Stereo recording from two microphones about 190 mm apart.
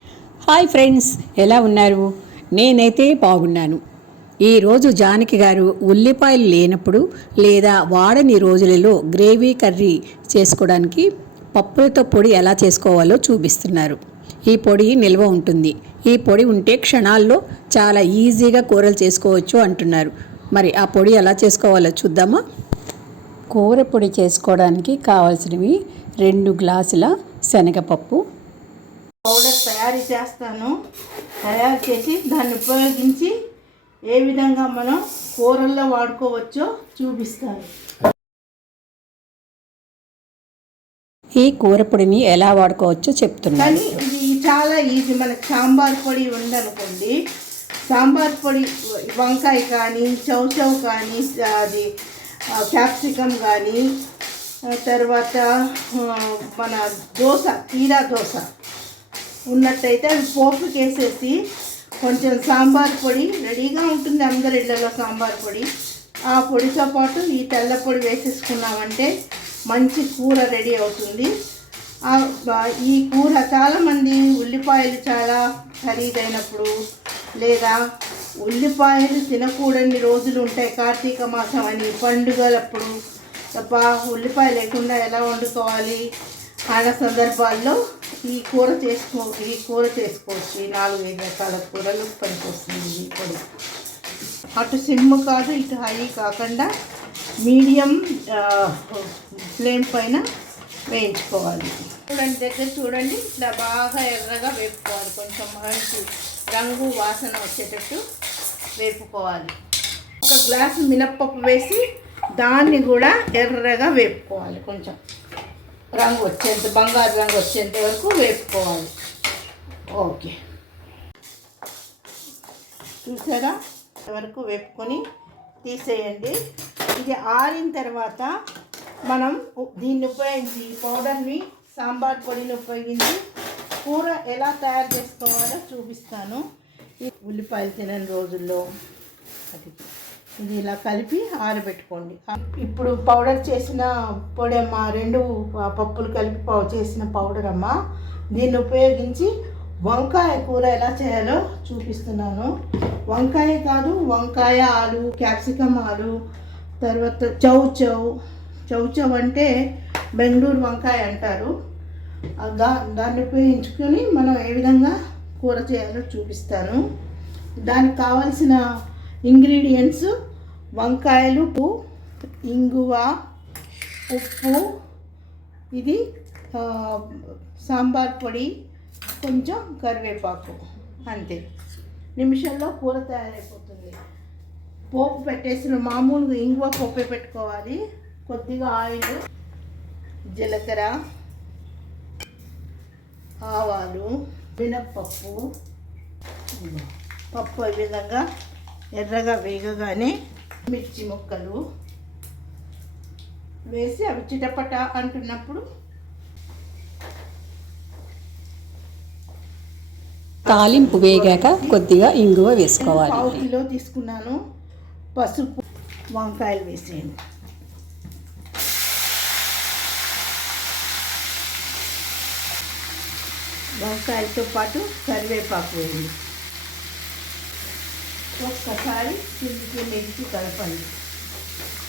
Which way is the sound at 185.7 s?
20° right (ahead or behind).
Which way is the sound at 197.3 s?
15° right (ahead or behind).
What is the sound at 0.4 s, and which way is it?
A woman's voice, 35° right (ahead or behind).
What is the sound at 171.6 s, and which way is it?
Speech, centre (ahead or behind).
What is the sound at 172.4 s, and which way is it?
A woman's voice, 15° right (ahead or behind).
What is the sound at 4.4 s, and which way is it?
A woman's voice, 50° right (ahead or behind).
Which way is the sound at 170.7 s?
15° right (ahead or behind).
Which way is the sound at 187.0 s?
15° right (ahead or behind).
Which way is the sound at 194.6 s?
Centre (ahead or behind).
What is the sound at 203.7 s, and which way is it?
A woman's voice, 25° right (ahead or behind).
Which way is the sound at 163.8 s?
25° right (ahead or behind).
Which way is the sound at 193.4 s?
25° right (ahead or behind).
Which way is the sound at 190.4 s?
20° right (ahead or behind).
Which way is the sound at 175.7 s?
25° right (ahead or behind).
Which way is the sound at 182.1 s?
5° right (ahead or behind).